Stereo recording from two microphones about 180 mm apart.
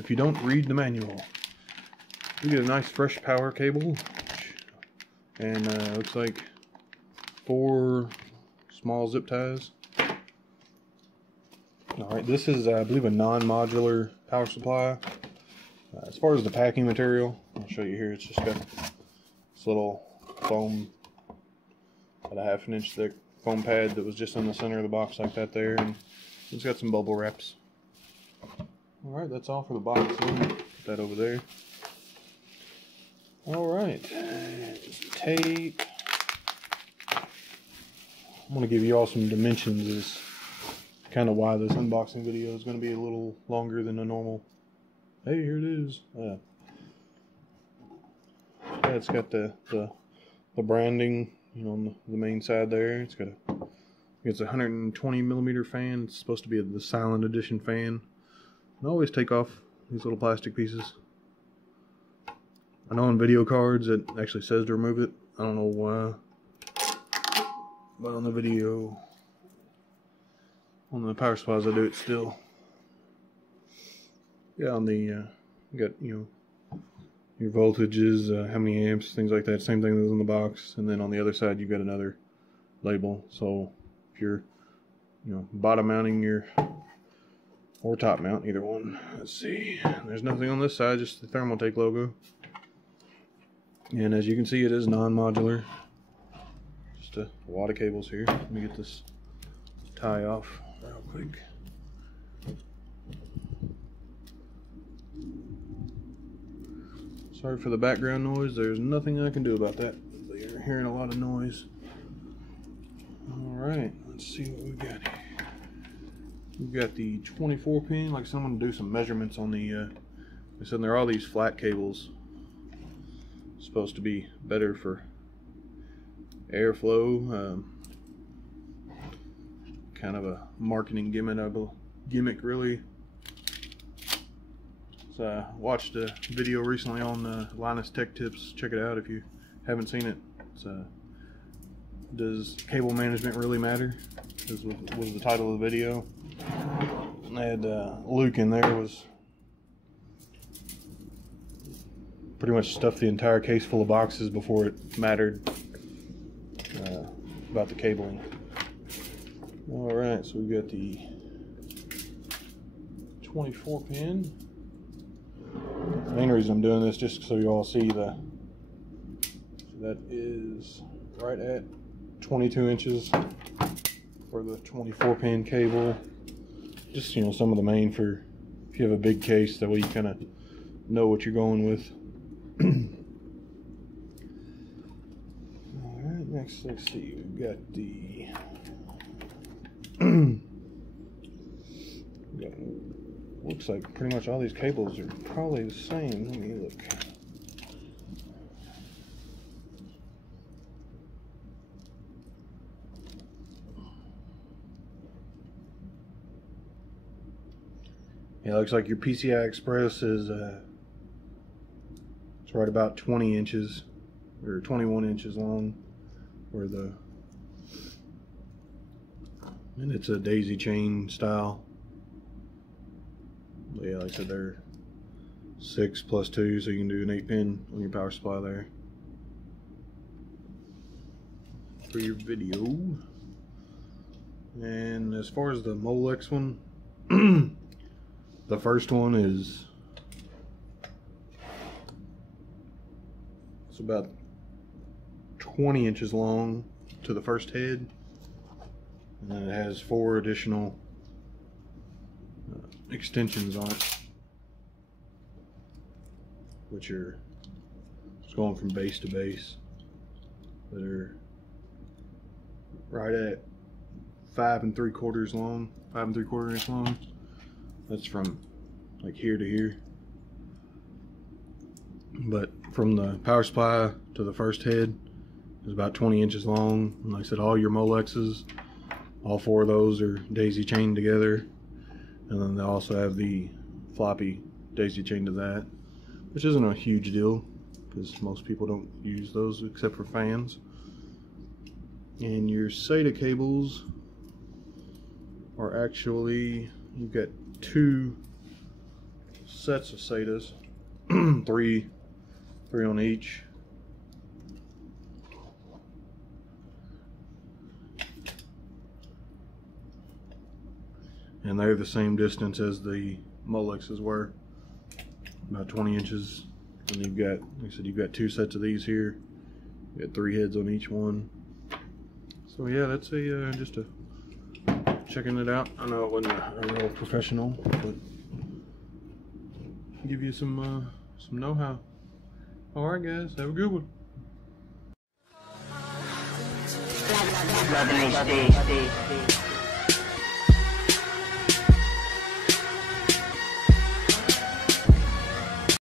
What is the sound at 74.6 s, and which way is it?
Speech, 10° right (ahead or behind).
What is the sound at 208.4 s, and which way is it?
Speech, 5° right (ahead or behind).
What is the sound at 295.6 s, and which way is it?
Speech, 25° right (ahead or behind).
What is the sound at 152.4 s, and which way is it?
Speech, 5° right (ahead or behind).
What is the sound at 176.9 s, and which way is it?
Speech, 5° left (ahead or behind).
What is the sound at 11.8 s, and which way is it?
Speech, 5° left (ahead or behind).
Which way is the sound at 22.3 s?
10° right (ahead or behind).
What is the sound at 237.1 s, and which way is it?
Throat clearing, centre (ahead or behind).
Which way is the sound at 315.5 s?
5° right (ahead or behind).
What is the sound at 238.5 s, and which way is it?
Speech, 10° right (ahead or behind).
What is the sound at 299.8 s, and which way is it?
Speech, centre (ahead or behind).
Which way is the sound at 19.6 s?
Centre (ahead or behind).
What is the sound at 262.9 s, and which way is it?
Speech, 5° right (ahead or behind).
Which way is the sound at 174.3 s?
15° right (ahead or behind).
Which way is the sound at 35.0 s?
Centre (ahead or behind).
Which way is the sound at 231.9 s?
10° right (ahead or behind).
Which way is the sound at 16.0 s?
5° left (ahead or behind).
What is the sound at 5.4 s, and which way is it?
Speech, 15° right (ahead or behind).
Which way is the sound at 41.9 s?
20° right (ahead or behind).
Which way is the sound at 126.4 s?
10° right (ahead or behind).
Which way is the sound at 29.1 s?
5° right (ahead or behind).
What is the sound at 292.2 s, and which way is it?
Speech, 30° right (ahead or behind).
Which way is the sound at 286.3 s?
30° right (ahead or behind).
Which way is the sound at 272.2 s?
Centre (ahead or behind).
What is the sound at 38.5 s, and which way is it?
Speech, 15° left (ahead or behind).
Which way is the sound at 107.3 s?
5° right (ahead or behind).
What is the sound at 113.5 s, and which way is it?
Speech, 15° left (ahead or behind).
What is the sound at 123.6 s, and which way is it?
Speech, 5° right (ahead or behind).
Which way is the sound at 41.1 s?
5° right (ahead or behind).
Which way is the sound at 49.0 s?
Centre (ahead or behind).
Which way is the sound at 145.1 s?
10° left (ahead or behind).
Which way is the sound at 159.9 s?
10° right (ahead or behind).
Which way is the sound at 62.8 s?
5° left (ahead or behind).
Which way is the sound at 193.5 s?
5° right (ahead or behind).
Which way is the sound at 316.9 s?
5° left (ahead or behind).